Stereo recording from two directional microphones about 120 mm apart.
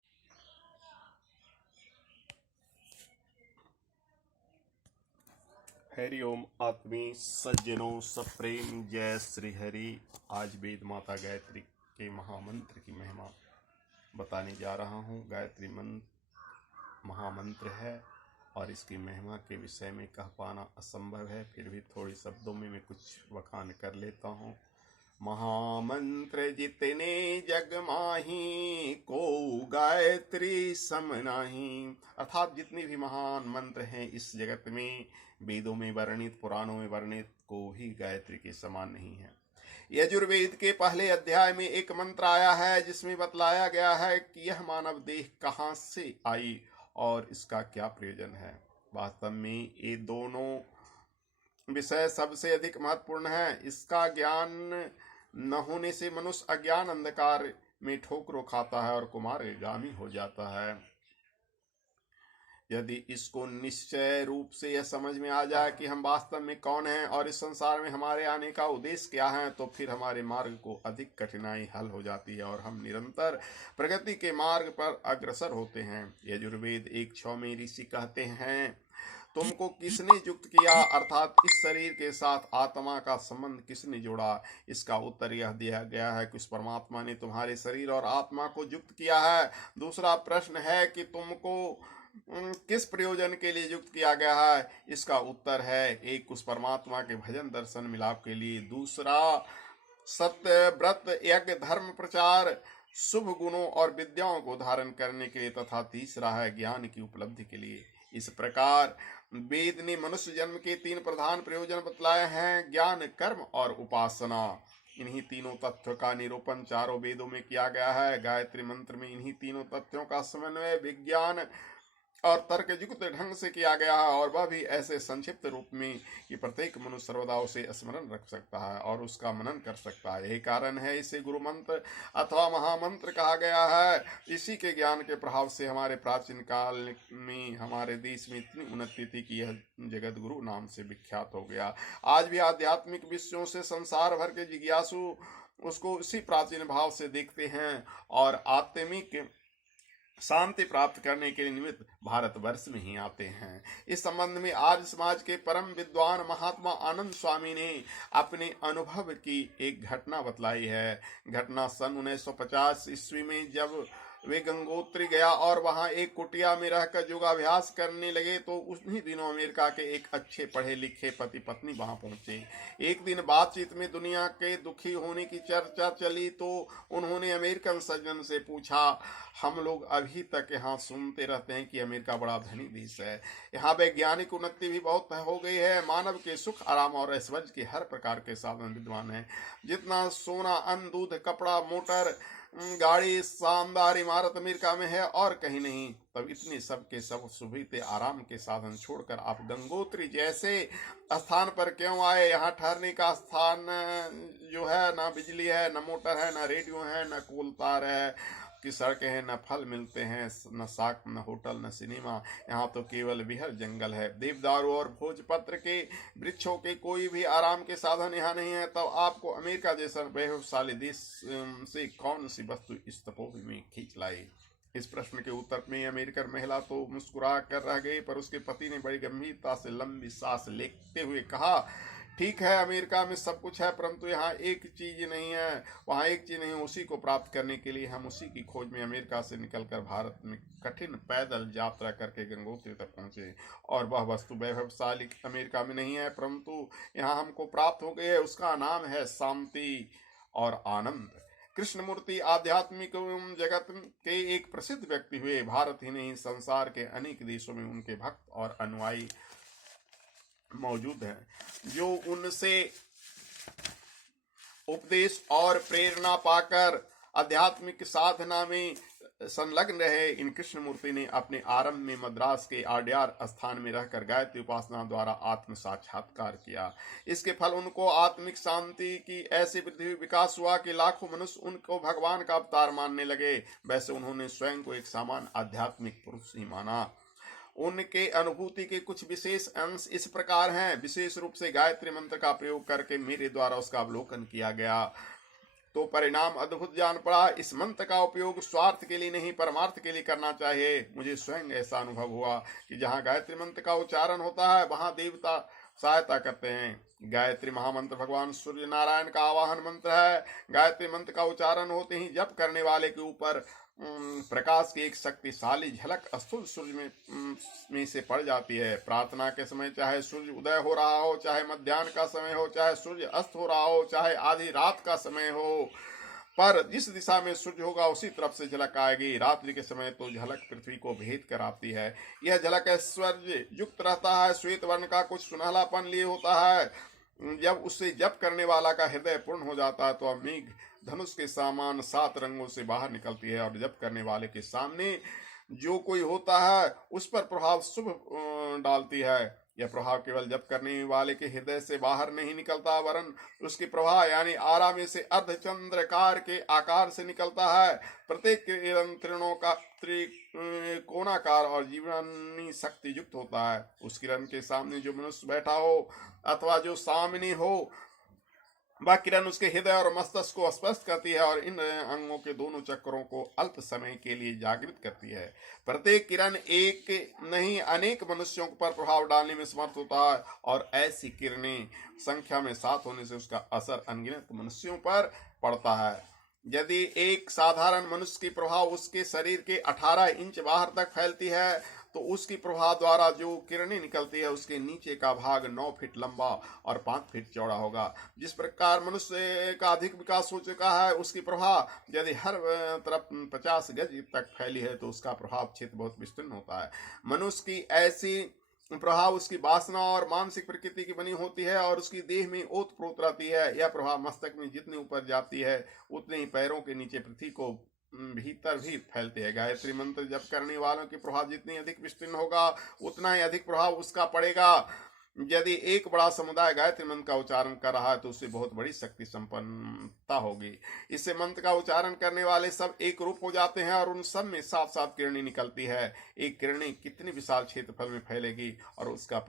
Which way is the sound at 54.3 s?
35° left (ahead or behind).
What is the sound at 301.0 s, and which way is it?
Speech, 45° left (ahead or behind).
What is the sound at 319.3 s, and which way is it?
Speech, 35° left (ahead or behind).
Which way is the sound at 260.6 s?
30° left (ahead or behind).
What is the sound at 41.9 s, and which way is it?
Mantra, 40° left (ahead or behind).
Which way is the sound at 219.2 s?
45° left (ahead or behind).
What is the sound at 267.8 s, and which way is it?
Speech, 40° left (ahead or behind).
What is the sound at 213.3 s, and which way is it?
Speech, 45° left (ahead or behind).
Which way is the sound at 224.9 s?
40° left (ahead or behind).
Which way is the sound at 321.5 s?
45° left (ahead or behind).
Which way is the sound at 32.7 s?
40° left (ahead or behind).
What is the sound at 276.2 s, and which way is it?
Speech, 35° left (ahead or behind).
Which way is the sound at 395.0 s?
40° left (ahead or behind).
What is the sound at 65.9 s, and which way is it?
Speech, 40° left (ahead or behind).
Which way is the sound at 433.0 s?
45° left (ahead or behind).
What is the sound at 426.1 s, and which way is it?
A man's voice, 40° left (ahead or behind).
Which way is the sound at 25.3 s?
35° left (ahead or behind).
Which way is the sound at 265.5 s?
35° left (ahead or behind).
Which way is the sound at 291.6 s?
40° left (ahead or behind).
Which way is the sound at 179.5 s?
35° left (ahead or behind).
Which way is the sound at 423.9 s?
35° left (ahead or behind).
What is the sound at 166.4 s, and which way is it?
Speech, 40° left (ahead or behind).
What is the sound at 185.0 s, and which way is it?
Speech, 40° left (ahead or behind).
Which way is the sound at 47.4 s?
40° left (ahead or behind).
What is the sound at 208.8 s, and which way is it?
Speech, 40° left (ahead or behind).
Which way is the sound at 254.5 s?
40° left (ahead or behind).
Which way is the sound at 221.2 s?
40° left (ahead or behind).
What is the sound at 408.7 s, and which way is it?
Speech, 40° left (ahead or behind).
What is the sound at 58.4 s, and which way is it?
Speech, 40° left (ahead or behind).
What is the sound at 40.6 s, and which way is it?
Speech, 40° left (ahead or behind).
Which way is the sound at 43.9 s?
40° left (ahead or behind).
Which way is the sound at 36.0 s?
40° left (ahead or behind).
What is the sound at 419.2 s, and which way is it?
A man's voice, 40° left (ahead or behind).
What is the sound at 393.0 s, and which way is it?
Speech, 40° left (ahead or behind).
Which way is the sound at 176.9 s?
35° left (ahead or behind).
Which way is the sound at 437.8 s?
40° left (ahead or behind).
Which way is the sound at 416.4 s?
45° left (ahead or behind).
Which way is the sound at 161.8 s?
35° left (ahead or behind).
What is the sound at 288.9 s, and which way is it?
Speech, 35° left (ahead or behind).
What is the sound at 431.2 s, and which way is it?
A man's voice, 40° left (ahead or behind).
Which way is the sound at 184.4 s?
40° left (ahead or behind).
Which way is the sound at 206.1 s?
40° left (ahead or behind).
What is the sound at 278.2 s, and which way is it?
Speech, 35° left (ahead or behind).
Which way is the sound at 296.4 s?
45° left (ahead or behind).